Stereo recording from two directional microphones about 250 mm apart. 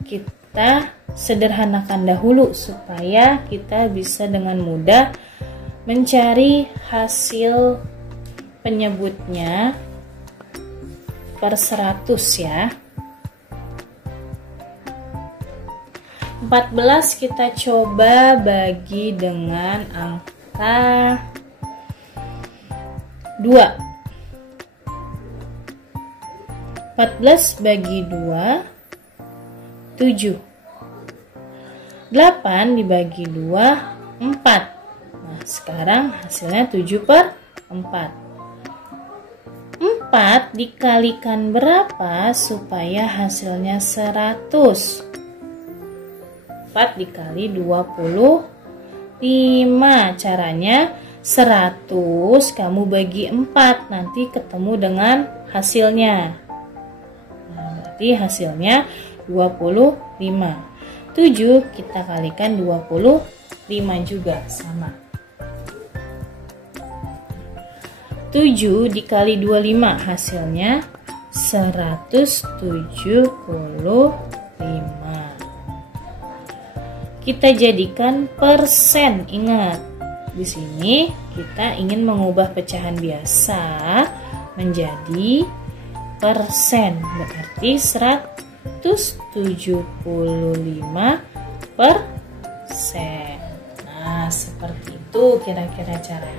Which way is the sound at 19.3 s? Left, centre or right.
Right.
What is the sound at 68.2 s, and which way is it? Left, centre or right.
Speech, right.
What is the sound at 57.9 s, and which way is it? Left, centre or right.
Speech, right.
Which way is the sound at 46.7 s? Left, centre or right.
Right.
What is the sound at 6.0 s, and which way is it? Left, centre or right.
A woman's voice, right.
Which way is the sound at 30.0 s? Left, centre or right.
Right.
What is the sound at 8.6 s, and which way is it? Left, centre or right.
A woman's voice, right.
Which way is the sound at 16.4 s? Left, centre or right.
Right.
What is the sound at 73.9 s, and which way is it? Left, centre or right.
Speech, right.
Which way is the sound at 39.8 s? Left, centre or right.
Right.